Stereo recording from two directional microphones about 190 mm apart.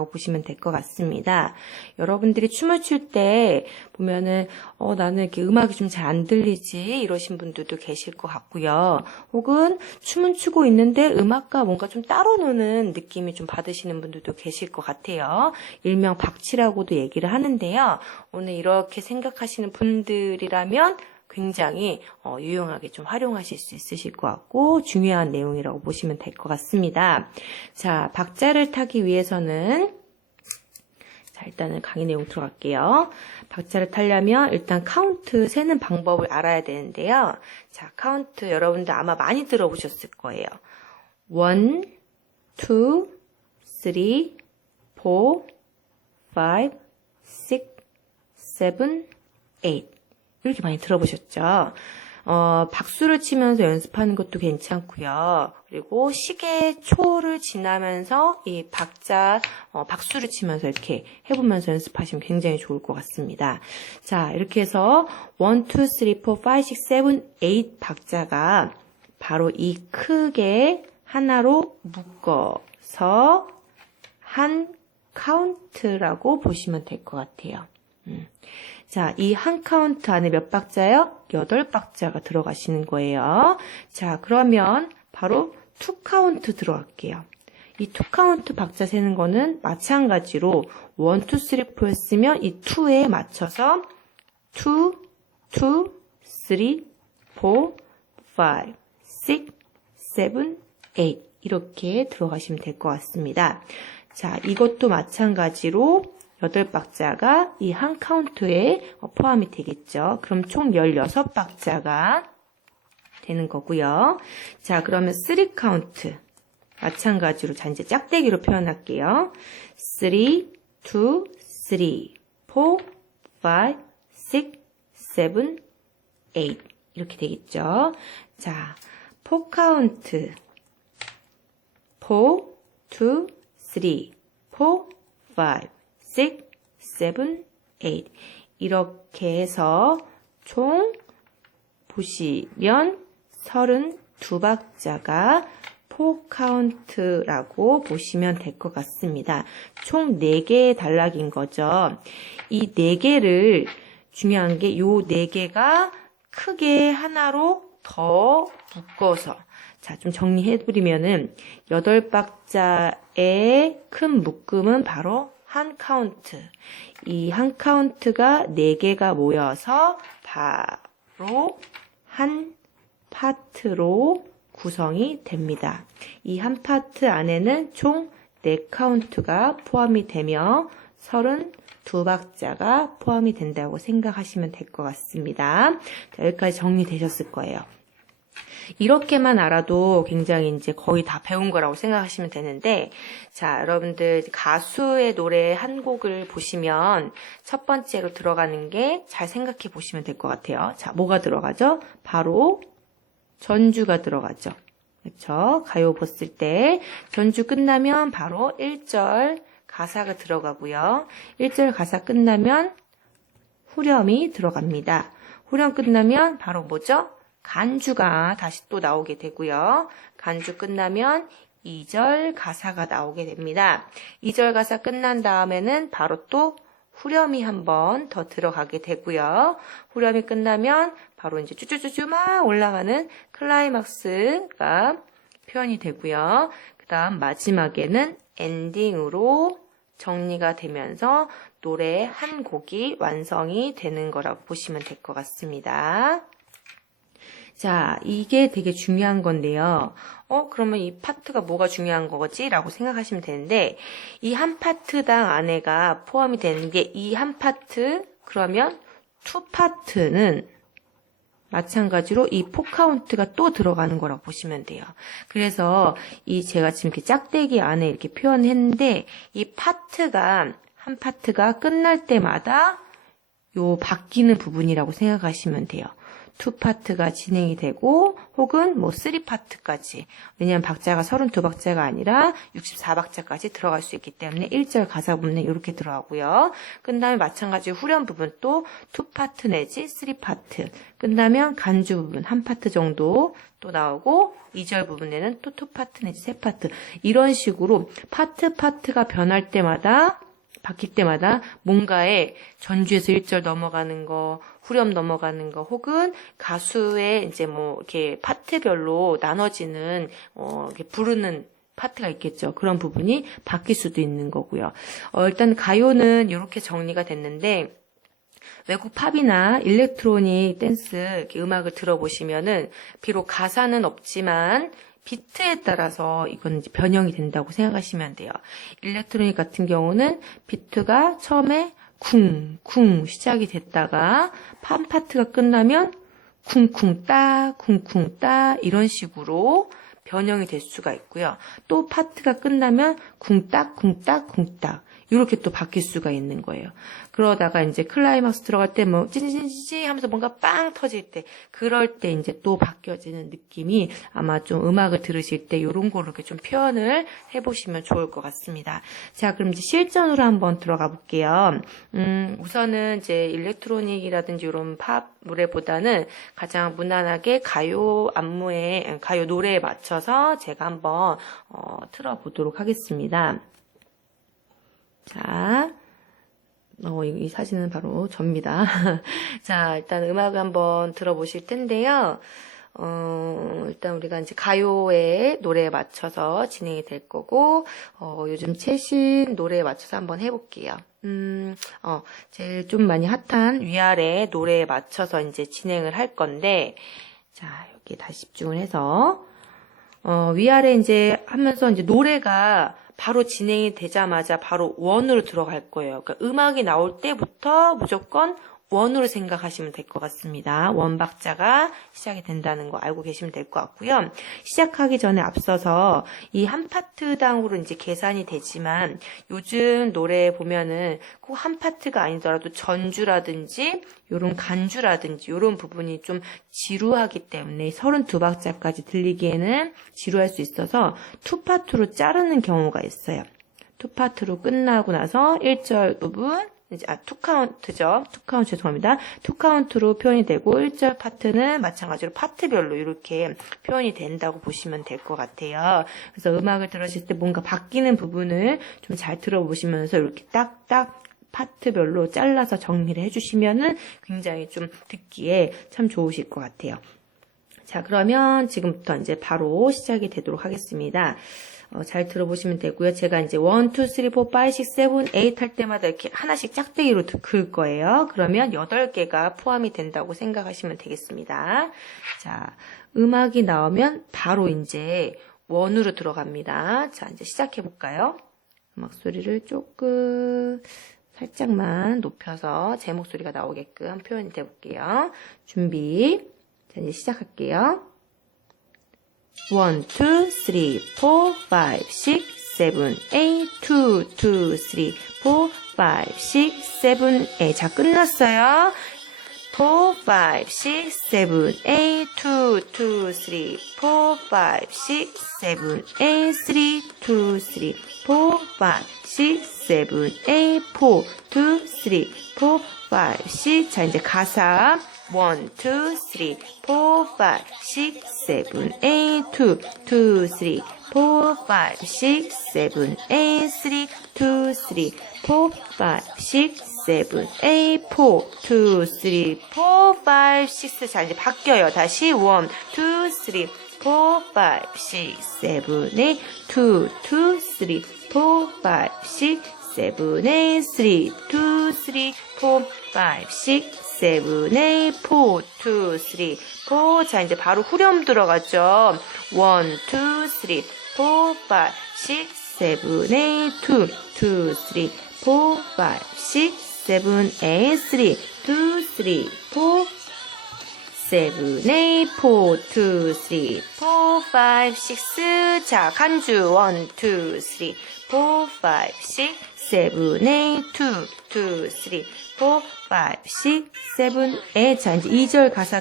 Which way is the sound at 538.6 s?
40° right (ahead or behind).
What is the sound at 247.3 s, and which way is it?
A woman's voice, 40° right (ahead or behind).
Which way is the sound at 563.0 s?
30° right (ahead or behind).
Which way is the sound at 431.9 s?
45° right (ahead or behind).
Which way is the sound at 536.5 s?
45° right (ahead or behind).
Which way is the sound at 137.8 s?
35° right (ahead or behind).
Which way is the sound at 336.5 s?
45° right (ahead or behind).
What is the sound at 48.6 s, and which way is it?
A woman's voice, 45° right (ahead or behind).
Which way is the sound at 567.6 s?
40° right (ahead or behind).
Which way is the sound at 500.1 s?
45° right (ahead or behind).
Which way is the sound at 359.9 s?
35° right (ahead or behind).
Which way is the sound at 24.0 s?
35° right (ahead or behind).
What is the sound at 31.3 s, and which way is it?
A woman's voice, 35° right (ahead or behind).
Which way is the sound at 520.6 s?
25° right (ahead or behind).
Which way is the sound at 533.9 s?
40° right (ahead or behind).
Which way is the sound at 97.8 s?
40° right (ahead or behind).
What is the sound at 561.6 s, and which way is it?
Speech, 45° right (ahead or behind).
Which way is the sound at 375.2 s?
35° right (ahead or behind).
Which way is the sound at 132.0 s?
40° right (ahead or behind).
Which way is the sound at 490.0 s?
35° right (ahead or behind).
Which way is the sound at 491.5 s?
45° right (ahead or behind).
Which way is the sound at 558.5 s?
30° right (ahead or behind).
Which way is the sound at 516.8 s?
45° right (ahead or behind).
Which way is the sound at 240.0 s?
50° right (ahead or behind).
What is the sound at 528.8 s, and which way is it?
Music, 40° right (ahead or behind).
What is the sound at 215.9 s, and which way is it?
A woman's voice, 45° right (ahead or behind).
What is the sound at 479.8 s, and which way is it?
Humming, 45° right (ahead or behind).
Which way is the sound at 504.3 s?
45° right (ahead or behind).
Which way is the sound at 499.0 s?
25° right (ahead or behind).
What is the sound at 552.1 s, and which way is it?
Speech, 40° right (ahead or behind).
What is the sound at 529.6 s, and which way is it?
A woman's voice, 50° right (ahead or behind).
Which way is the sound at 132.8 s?
40° right (ahead or behind).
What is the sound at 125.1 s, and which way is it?
A woman's voice, 35° right (ahead or behind).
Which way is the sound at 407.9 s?
35° right (ahead or behind).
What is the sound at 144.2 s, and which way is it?
Speech, 40° right (ahead or behind).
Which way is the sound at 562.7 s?
45° right (ahead or behind).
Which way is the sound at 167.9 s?
40° right (ahead or behind).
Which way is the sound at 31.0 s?
40° right (ahead or behind).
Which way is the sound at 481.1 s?
50° right (ahead or behind).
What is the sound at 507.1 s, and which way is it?
A woman's voice, 25° right (ahead or behind).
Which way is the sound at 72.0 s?
45° right (ahead or behind).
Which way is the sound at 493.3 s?
25° right (ahead or behind).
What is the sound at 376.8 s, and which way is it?
A woman's voice, 40° right (ahead or behind).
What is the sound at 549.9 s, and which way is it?
Music, 40° right (ahead or behind).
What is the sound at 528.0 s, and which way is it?
A woman's voice, 50° right (ahead or behind).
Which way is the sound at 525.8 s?
40° right (ahead or behind).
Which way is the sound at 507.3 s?
40° right (ahead or behind).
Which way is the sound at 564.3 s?
50° right (ahead or behind).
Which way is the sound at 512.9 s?
45° right (ahead or behind).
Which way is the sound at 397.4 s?
20° right (ahead or behind).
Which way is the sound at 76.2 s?
35° right (ahead or behind).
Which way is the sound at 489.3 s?
25° right (ahead or behind).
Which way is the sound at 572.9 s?
45° right (ahead or behind).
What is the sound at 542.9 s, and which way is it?
A woman's voice, 40° right (ahead or behind).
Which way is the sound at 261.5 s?
45° right (ahead or behind).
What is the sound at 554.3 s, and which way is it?
A woman's voice, 40° right (ahead or behind).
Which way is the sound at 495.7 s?
40° right (ahead or behind).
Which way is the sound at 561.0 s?
35° right (ahead or behind).